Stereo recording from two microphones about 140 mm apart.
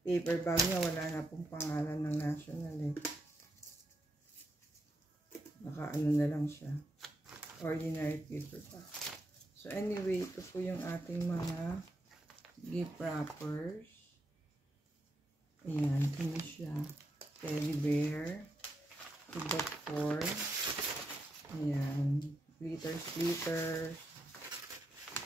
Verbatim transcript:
paper bag niya, wala na pong pangalan ng national eh. Naka ano na lang siya. Ordinary paper bag. So anyway, ito po yung ating mga gift wrappers. Ayan, ito siya. Teddy bear. Ito four. Ayan. Glitters, glitters.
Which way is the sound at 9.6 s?
15° left (ahead or behind).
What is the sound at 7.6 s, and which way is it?
Speech, 15° left (ahead or behind).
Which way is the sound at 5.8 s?
15° left (ahead or behind).